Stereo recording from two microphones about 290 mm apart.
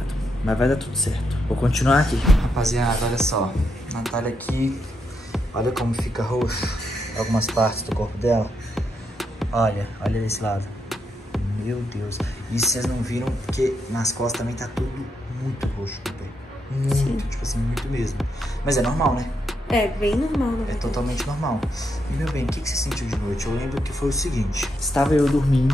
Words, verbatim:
Mas vai dar tudo certo. Vou continuar aqui. Rapaziada, olha só. Natália aqui. Olha como fica roxo. Algumas partes do corpo dela. Olha, olha desse lado. Meu Deus. Isso vocês não viram porque nas costas também tá tudo muito roxo no pé. Muito, Sim. tipo assim, muito mesmo. Mas é normal, né? É, bem normal, né? É totalmente normal. E, meu bem, o que, que você sentiu de noite? Eu lembro que foi o seguinte. Estava eu dormindo.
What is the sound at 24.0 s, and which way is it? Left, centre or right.
Speech, centre.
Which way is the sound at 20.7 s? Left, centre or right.
Centre.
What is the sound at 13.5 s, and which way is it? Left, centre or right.
Speech, centre.